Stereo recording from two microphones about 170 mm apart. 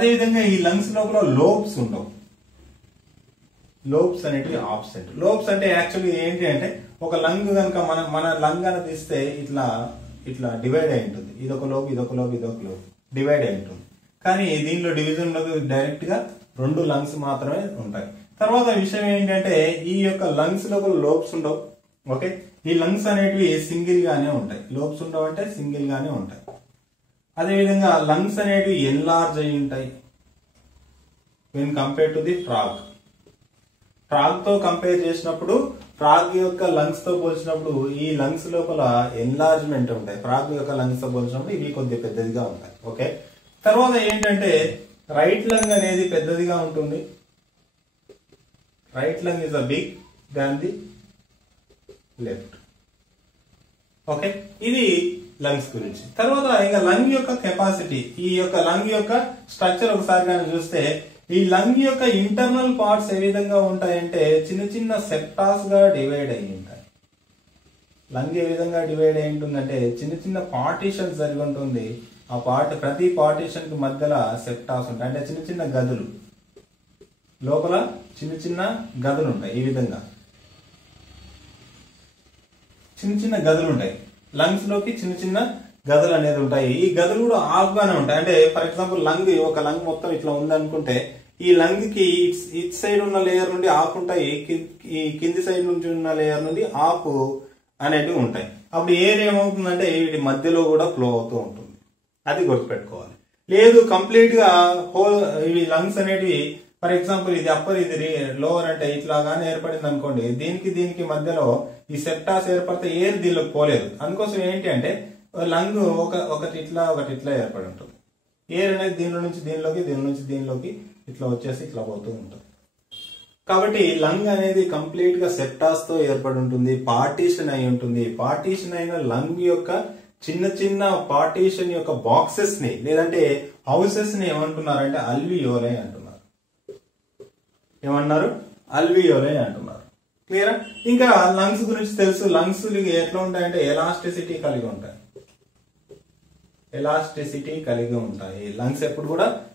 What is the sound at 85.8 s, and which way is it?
Speech, 15° left (ahead or behind).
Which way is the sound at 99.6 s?
Centre (ahead or behind).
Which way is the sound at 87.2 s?
Centre (ahead or behind).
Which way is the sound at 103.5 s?
Centre (ahead or behind).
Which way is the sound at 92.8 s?
5° left (ahead or behind).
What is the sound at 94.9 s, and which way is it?
Speech, 10° left (ahead or behind).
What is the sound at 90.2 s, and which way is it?
Speech, 15° left (ahead or behind).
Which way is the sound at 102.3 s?
15° left (ahead or behind).